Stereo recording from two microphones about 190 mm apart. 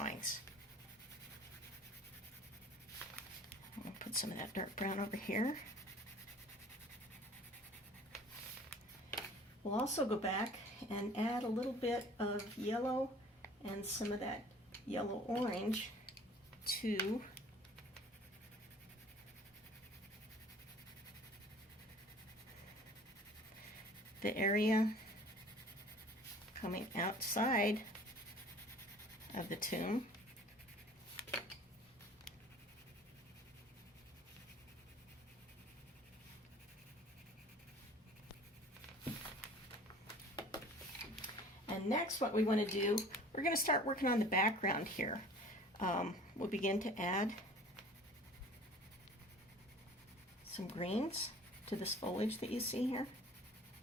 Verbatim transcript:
lines. I'm going to put some of that dark brown over here. We'll also go back and add a little bit of yellow and some of that yellow orange to the area coming outside of the tomb. And next, what we want to do, we're going to start working on the background here. Um, we'll begin to add some greens to this foliage that you see here.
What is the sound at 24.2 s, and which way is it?
Speech, 50° left (ahead or behind).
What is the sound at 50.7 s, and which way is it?
Speech, 30° left (ahead or behind).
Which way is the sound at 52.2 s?
35° left (ahead or behind).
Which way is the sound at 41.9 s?
40° left (ahead or behind).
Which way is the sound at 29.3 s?
45° left (ahead or behind).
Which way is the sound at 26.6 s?
45° left (ahead or behind).